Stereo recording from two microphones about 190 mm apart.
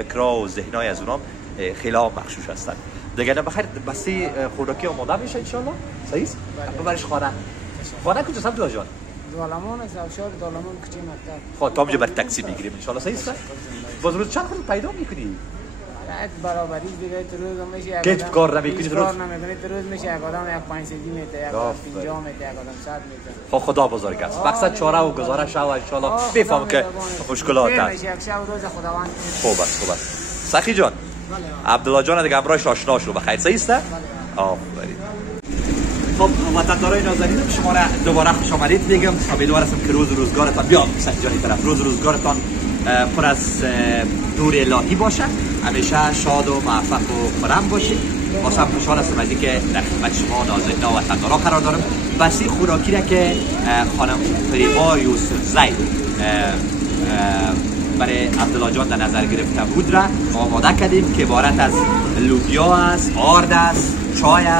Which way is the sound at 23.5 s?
5° left (ahead or behind).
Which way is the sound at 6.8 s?
5° left (ahead or behind).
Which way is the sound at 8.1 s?
5° left (ahead or behind).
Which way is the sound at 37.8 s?
5° left (ahead or behind).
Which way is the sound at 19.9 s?
20° left (ahead or behind).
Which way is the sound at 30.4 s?
5° right (ahead or behind).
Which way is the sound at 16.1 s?
25° left (ahead or behind).